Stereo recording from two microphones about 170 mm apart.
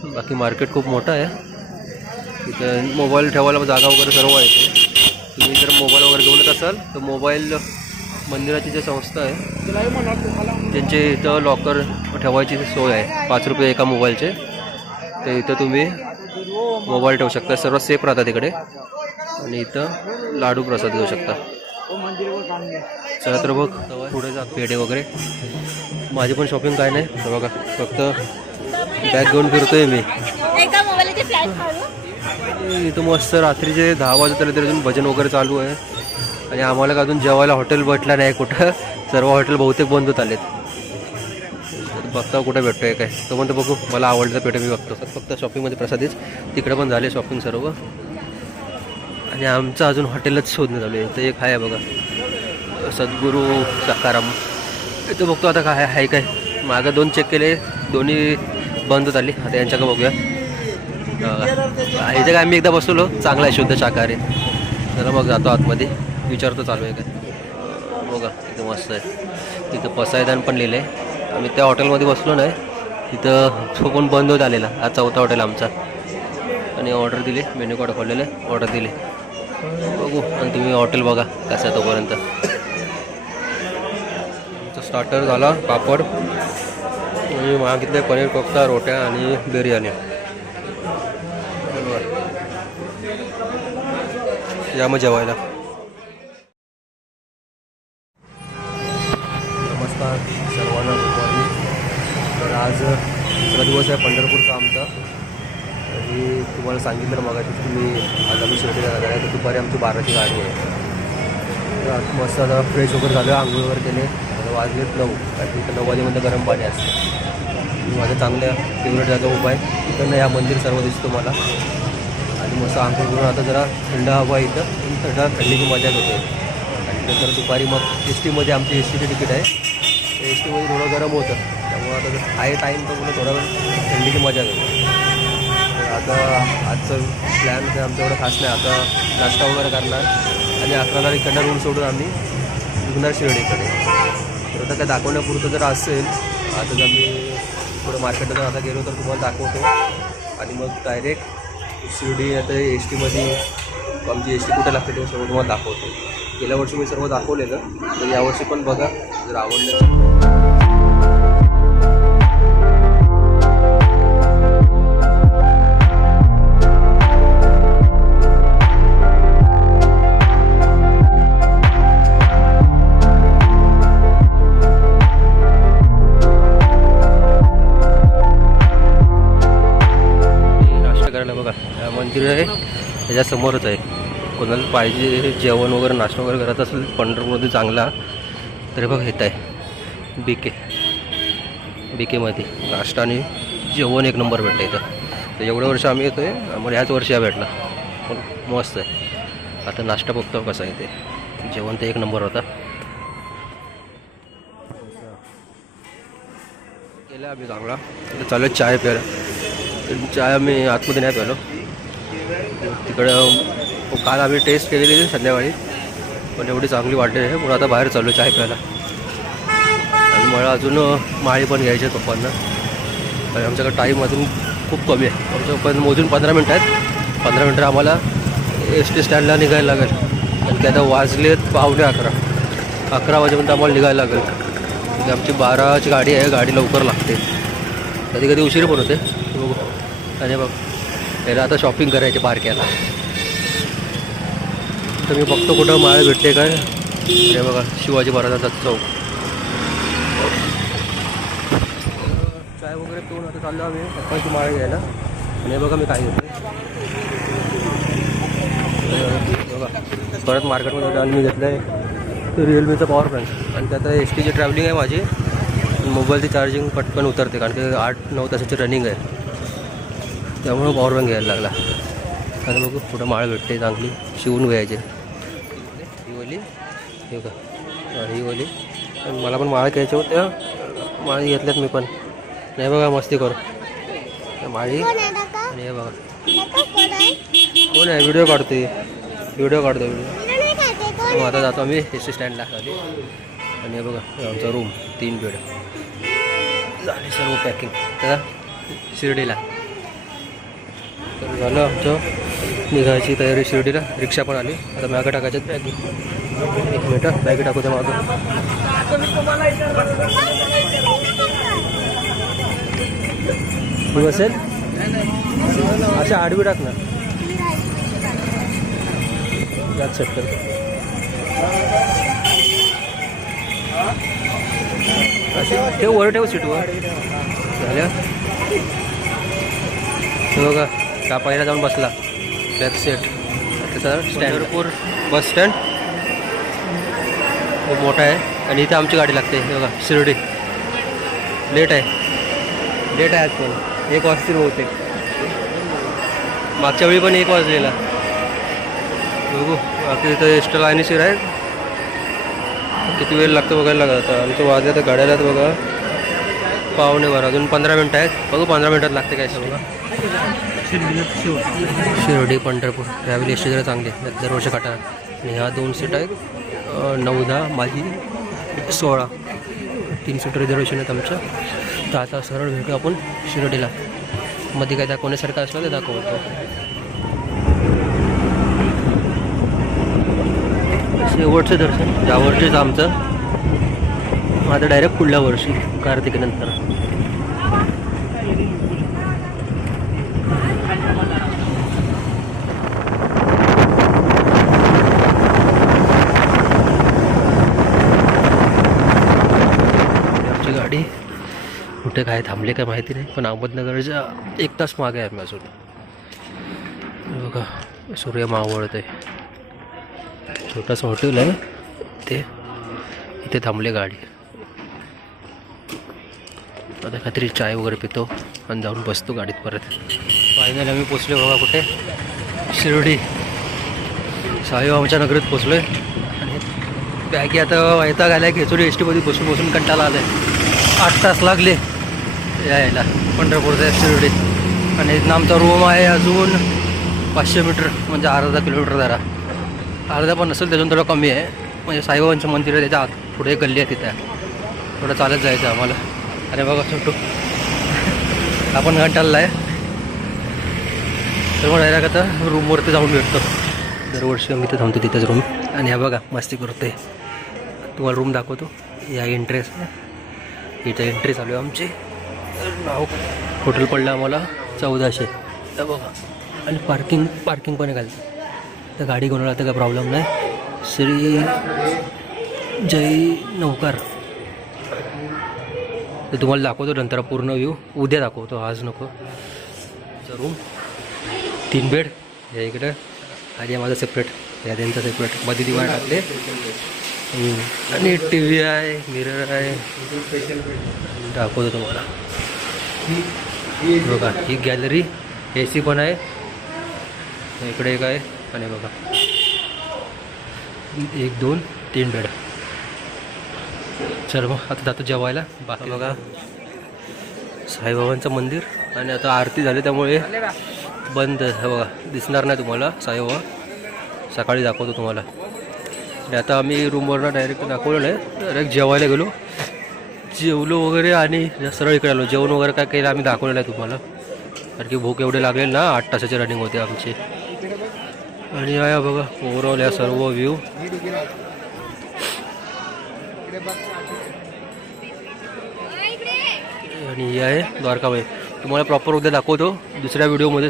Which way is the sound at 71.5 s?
5° right (ahead or behind).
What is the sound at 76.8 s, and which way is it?
Speech, 5° left (ahead or behind).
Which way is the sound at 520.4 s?
15° left (ahead or behind).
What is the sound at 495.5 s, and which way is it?
A man's voice, 5° right (ahead or behind).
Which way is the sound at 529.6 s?
25° right (ahead or behind).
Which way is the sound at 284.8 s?
30° left (ahead or behind).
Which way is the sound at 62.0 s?
Centre (ahead or behind).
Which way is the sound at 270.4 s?
25° left (ahead or behind).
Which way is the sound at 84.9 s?
Centre (ahead or behind).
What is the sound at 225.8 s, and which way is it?
Speech, 10° left (ahead or behind).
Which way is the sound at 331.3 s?
5° left (ahead or behind).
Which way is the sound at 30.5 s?
80° left.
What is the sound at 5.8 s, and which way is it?
Speech, 5° right (ahead or behind).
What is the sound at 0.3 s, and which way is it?
Speech, 5° left (ahead or behind).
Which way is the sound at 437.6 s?
10° left (ahead or behind).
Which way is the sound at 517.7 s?
5° left (ahead or behind).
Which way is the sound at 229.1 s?
15° right (ahead or behind).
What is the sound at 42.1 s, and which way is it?
Speech, 25° left (ahead or behind).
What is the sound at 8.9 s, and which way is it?
Speech, centre (ahead or behind).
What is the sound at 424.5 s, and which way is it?
Speech, 10° left (ahead or behind).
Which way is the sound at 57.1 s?
15° left (ahead or behind).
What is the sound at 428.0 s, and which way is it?
Speech, 10° left (ahead or behind).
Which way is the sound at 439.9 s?
15° left (ahead or behind).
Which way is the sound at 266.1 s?
10° left (ahead or behind).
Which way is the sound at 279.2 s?
5° left (ahead or behind).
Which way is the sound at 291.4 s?
5° left (ahead or behind).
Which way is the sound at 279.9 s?
10° right (ahead or behind).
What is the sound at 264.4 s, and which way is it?
Speech, centre (ahead or behind).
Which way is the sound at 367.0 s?
10° left (ahead or behind).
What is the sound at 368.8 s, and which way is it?
Speech, 15° right (ahead or behind).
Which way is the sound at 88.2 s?
5° left (ahead or behind).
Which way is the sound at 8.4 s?
20° left (ahead or behind).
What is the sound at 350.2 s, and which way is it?
Speech, 15° left (ahead or behind).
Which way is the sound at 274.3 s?
25° left (ahead or behind).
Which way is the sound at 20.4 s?
10° right (ahead or behind).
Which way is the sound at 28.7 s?
35° left (ahead or behind).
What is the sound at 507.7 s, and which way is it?
A man's voice, 5° right (ahead or behind).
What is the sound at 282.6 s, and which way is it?
A man's voice, 5° left (ahead or behind).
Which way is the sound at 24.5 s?
5° left (ahead or behind).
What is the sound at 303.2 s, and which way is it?
A man's voice, 5° left (ahead or behind).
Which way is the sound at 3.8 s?
15° right (ahead or behind).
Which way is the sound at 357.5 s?
5° left (ahead or behind).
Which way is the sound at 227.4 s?
5° right (ahead or behind).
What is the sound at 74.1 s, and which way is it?
Speech, 5° left (ahead or behind).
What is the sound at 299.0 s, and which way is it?
A man's voice, centre (ahead or behind).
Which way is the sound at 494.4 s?
10° left (ahead or behind).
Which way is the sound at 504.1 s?
Centre (ahead or behind).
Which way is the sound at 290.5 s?
35° left (ahead or behind).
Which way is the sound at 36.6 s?
15° left (ahead or behind).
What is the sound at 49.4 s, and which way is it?
A man's voice, 5° left (ahead or behind).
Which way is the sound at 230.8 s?
5° left (ahead or behind).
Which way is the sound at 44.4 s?
10° right (ahead or behind).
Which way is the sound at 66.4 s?
Centre (ahead or behind).